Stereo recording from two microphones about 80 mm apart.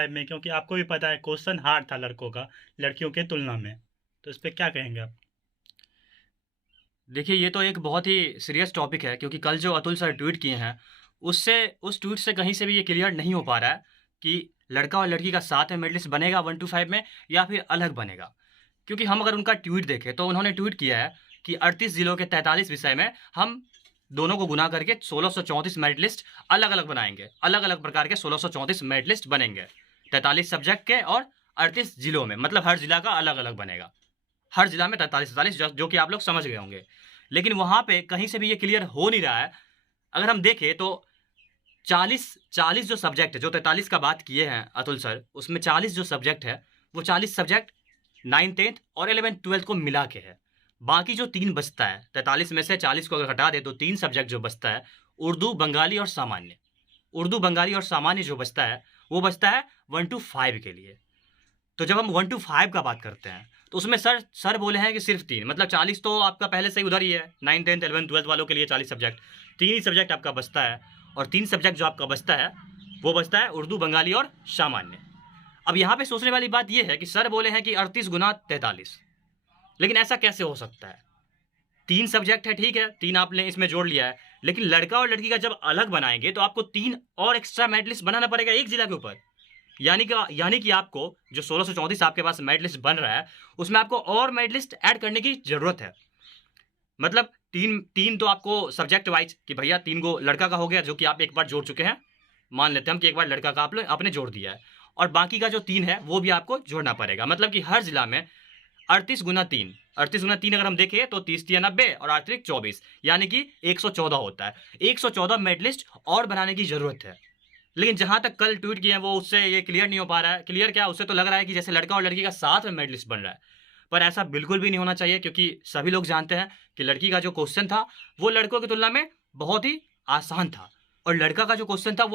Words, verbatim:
में, क्योंकि आपको भी पता है क्वेश्चन हार्ड था लड़कों का लड़कियों के तुलना में, तो इस पर क्या कहेंगे आप? देखिए, ये तो एक बहुत ही सीरियस टॉपिक है, क्योंकि कल जो अतुल सर ट्वीट किए हैं उससे उस ट्वीट से कहीं से भी ये क्लियर नहीं हो पा रहा है कि लड़का और लड़की का साथ में मेरिट लिस्ट बनेगा वन टू फाइव में या फिर अलग बनेगा। क्योंकि हम अगर उनका ट्वीट देखें तो उन्होंने ट्वीट किया है कि अड़तीस जिलों के तैंतालीस विषय में हम दोनों को गुना करके सोलह सौ चौंतीस मेरिट लिस्ट अलग अलग बनाएंगे, अलग अलग प्रकार के सोलह सौ चौंतीस मेरिट लिस्ट बनेंगे तैंतालीस सब्जेक्ट के और अड़तीस जिलों में, मतलब हर जिला का अलग अलग बनेगा, हर जिला में तैंतालीस तैंतालीस, जो कि आप लोग समझ गए होंगे। लेकिन वहाँ पे कहीं से भी ये क्लियर हो नहीं रहा है। अगर हम देखें तो चालीस चालीस जो सब्जेक्ट है, जो तैंतालीस का बात किए हैं अतुल सर, उसमें चालीस जो सब्जेक्ट है वो चालीस सब्जेक्ट नाइन टेंथ और इलेवेंथ ट्वेल्थ को मिला के है। बाकी जो तीन बचता है, तैंतालीस में से चालीस को अगर हटा दे तो तीन सब्जेक्ट जो बचता है उर्दू, बंगाली और सामान्य, उर्दू, बंगाली और सामान्य जो बचता है वो बचता है वन टू फाइव के लिए। तो जब हम वन टू फाइव का बात करते हैं तो उसमें सर सर बोले हैं कि सिर्फ तीन, मतलब चालीस तो आपका पहले से ही उधर ही है, नाइन टेंथ इलेवन ट्वेल्थ वालों के लिए चालीस सब्जेक्ट, तीन ही सब्जेक्ट आपका बचता है, और तीन सब्जेक्ट जो आपका बचता है वो बचता है उर्दू, बंगाली और सामान्य। अब यहाँ पे सोचने वाली बात यह है कि सर बोले हैं कि अड़तीस गुना तैंतालीस, लेकिन ऐसा कैसे हो सकता है? तीन सब्जेक्ट है, ठीक है, तीन आपने इसमें जोड़ लिया है, लेकिन लड़का और लड़की का जब अलग बनाएंगे तो आपको तीन और एक्स्ट्रा मेरिट लिस्ट बनाना पड़ेगा एक जिला के ऊपर। यानी कि यानी कि आपको जो सोलह सौ चौंतीस आपके पास मेरिट लिस्ट बन रहा है उसमें आपको और मेरिट लिस्ट ऐड करने की जरूरत है। मतलब तीन तीन तो आपको सब्जेक्ट वाइज कि भैया तीन को लड़का का हो गया जो कि आप एक बार जोड़ चुके हैं, मान लेते हैं हम कि एक बार लड़का का आप आपने जोड़ दिया है, और बाकी का जो तीन है वो भी आपको जोड़ना पड़ेगा। मतलब कि हर जिला में अड़तीस गुना तीन, अड़तीस गुना तीन अगर हम देखें तो तीस तिया नब्बे और अतिरिक्त चौबीस, यानी कि एक सौ चौदह होता है। एक सौ चौदह मेरिट लिस्ट और बनाने की जरूरत है। लेकिन जहां तक कल ट्वीट किए हैं वो उससे ये क्लियर नहीं हो पा रहा है। क्लियर क्या, उससे तो लग रहा है कि जैसे लड़का और लड़की का साथ में मेरिट लिस्ट बन रहा है, पर ऐसा बिल्कुल भी नहीं होना चाहिए, क्योंकि सभी लोग जानते हैं कि लड़की का जो क्वेश्चन था वो लड़कों की तुलना में बहुत ही आसान था और लड़का का जो क्वेश्चन था वो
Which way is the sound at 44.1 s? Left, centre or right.
Left.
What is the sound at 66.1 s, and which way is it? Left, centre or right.
Speech, left.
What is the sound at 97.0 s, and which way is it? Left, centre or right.
Speech, left.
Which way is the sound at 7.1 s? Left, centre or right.
Left.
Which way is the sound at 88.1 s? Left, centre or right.
Left.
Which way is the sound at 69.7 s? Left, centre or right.
Left.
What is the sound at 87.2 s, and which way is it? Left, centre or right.
Speech, left.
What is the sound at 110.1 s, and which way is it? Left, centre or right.
Speech, left.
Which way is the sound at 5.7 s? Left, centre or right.
Left.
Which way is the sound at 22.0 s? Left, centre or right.
Left.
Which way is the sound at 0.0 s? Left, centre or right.
Centre.